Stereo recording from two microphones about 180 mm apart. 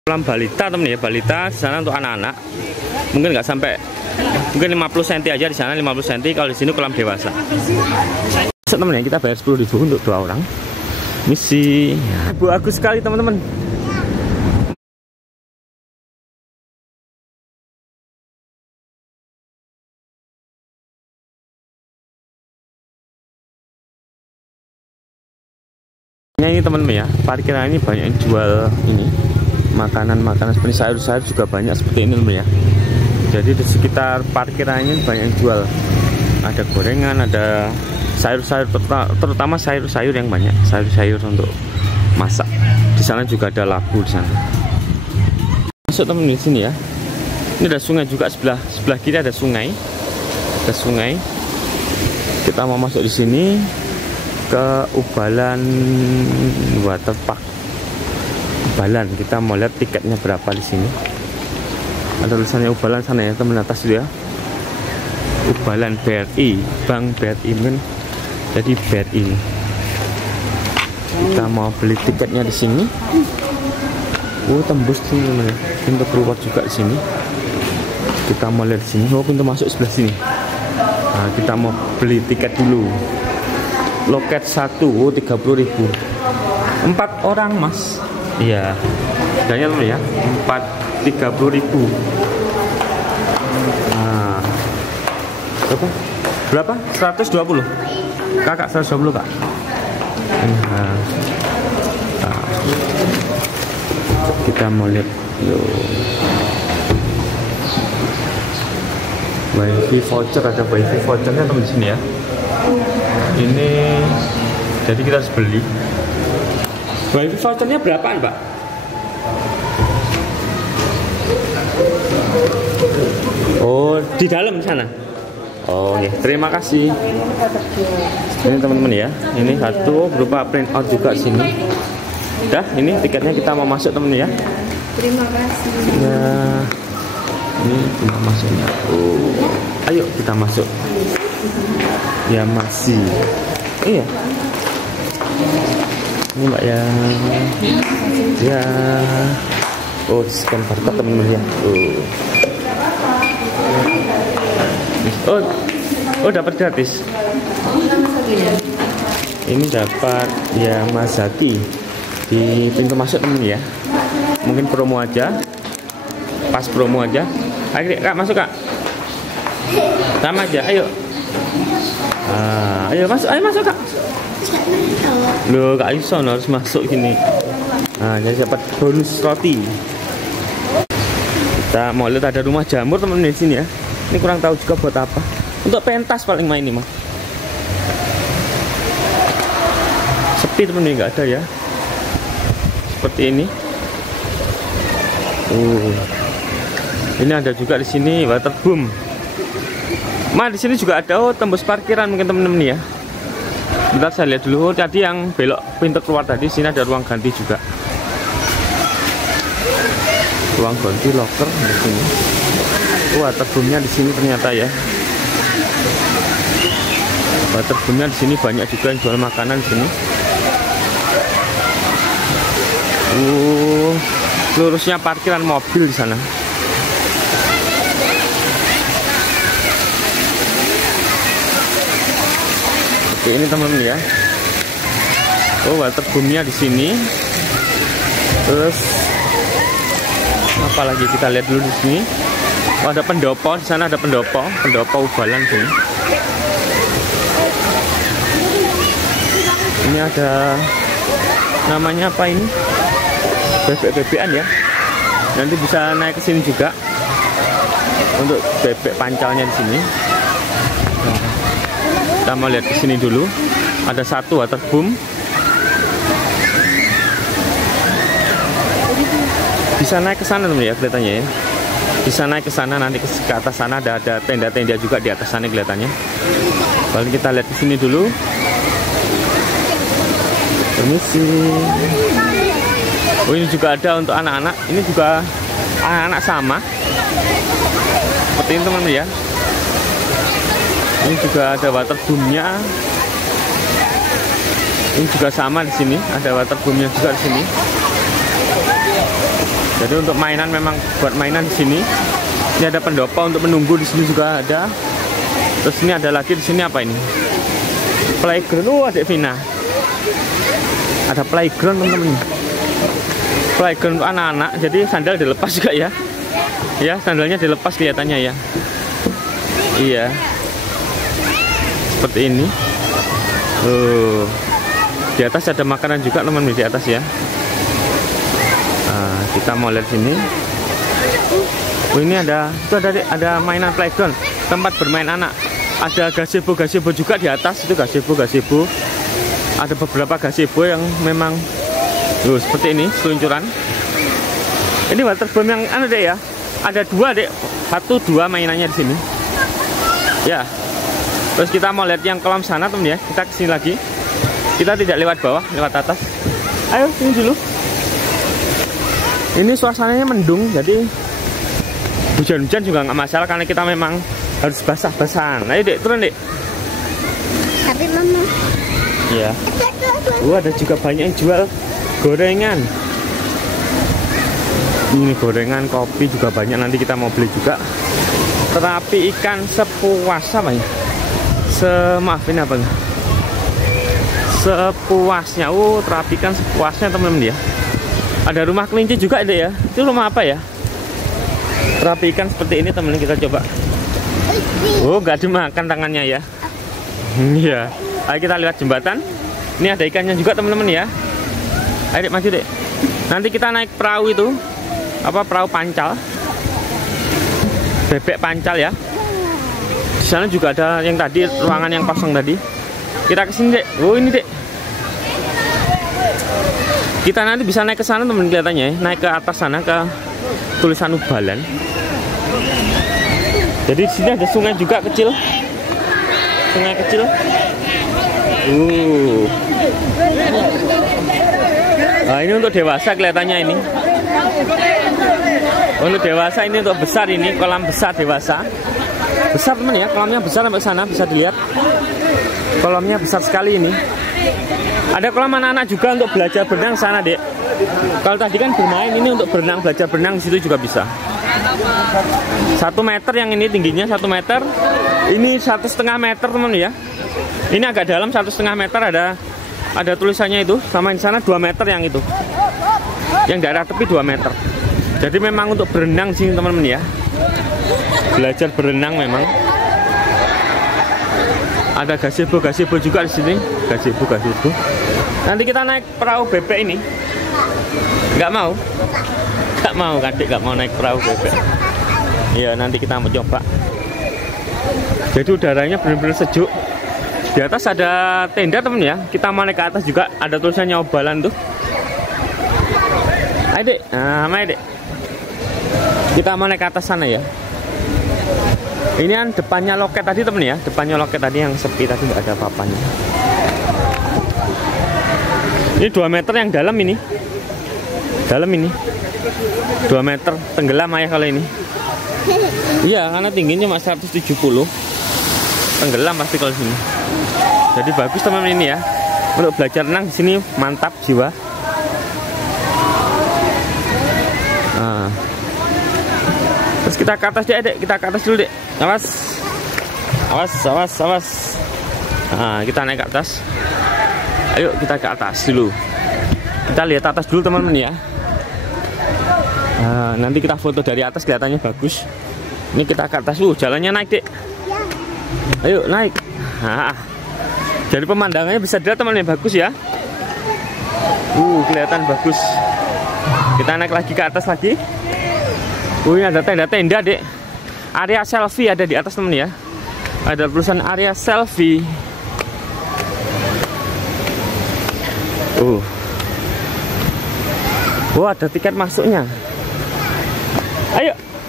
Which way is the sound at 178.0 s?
20° right (ahead or behind).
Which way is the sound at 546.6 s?
5° right (ahead or behind).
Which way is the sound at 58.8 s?
10° right (ahead or behind).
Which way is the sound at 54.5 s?
15° right (ahead or behind).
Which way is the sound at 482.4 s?
15° left (ahead or behind).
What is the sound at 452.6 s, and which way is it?
Speech, 15° right (ahead or behind).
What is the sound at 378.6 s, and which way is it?
Speech, 10° right (ahead or behind).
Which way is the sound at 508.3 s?
10° right (ahead or behind).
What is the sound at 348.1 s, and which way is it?
Speech, 10° left (ahead or behind).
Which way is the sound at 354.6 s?
10° right (ahead or behind).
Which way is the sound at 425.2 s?
50° left (ahead or behind).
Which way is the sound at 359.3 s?
20° right (ahead or behind).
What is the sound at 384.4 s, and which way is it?
Speech, 5° right (ahead or behind).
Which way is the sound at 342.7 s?
Centre (ahead or behind).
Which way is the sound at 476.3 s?
10° right (ahead or behind).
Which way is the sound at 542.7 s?
25° right (ahead or behind).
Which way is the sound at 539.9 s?
25° right (ahead or behind).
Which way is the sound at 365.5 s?
Centre (ahead or behind).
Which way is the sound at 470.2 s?
75° right (ahead or behind).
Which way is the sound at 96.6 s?
15° left (ahead or behind).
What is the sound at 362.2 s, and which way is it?
Speech, 5° right (ahead or behind).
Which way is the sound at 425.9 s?
65° left (ahead or behind).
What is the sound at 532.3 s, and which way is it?
Speech, centre (ahead or behind).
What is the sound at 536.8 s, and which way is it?
Speech, 10° right (ahead or behind).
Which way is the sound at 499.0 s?
20° right (ahead or behind).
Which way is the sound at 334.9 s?
5° left (ahead or behind).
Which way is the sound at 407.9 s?
Centre (ahead or behind).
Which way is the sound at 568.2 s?
10° right (ahead or behind).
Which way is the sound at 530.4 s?
10° right (ahead or behind).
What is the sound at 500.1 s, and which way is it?
Speech, centre (ahead or behind).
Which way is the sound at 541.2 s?
20° right (ahead or behind).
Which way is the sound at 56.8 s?
10° right (ahead or behind).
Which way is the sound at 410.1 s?
Centre (ahead or behind).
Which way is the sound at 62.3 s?
15° right (ahead or behind).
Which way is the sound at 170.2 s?
Centre (ahead or behind).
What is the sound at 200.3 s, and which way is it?
Speech, centre (ahead or behind).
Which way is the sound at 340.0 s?
10° left (ahead or behind).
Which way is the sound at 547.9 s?
10° right (ahead or behind).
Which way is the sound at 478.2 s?
Centre (ahead or behind).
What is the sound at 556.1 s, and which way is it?
Speech, 10° right (ahead or behind).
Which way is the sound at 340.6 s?
15° right (ahead or behind).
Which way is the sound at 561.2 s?
Centre (ahead or behind).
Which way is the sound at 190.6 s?
5° left (ahead or behind).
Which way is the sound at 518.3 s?
5° right (ahead or behind).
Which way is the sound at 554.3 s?
15° right (ahead or behind).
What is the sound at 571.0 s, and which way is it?
Speech, 5° right (ahead or behind).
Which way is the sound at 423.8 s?
5° right (ahead or behind).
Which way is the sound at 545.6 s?
25° right (ahead or behind).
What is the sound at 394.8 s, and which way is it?
Speech, 5° left (ahead or behind).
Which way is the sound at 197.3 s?
5° left (ahead or behind).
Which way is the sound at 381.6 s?
Centre (ahead or behind).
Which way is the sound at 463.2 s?
5° right (ahead or behind).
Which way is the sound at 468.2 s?
5° right (ahead or behind).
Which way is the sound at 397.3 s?
5° right (ahead or behind).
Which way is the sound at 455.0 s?
20° right (ahead or behind).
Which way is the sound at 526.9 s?
10° right (ahead or behind).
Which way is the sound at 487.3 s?
10° left (ahead or behind).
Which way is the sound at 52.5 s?
25° right (ahead or behind).